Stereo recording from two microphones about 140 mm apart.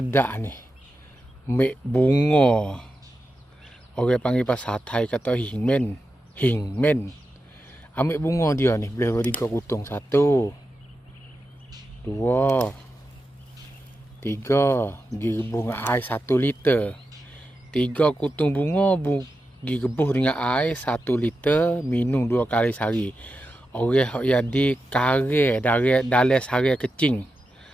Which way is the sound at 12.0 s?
15° left (ahead or behind).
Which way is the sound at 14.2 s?
15° left (ahead or behind).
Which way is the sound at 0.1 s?
15° left (ahead or behind).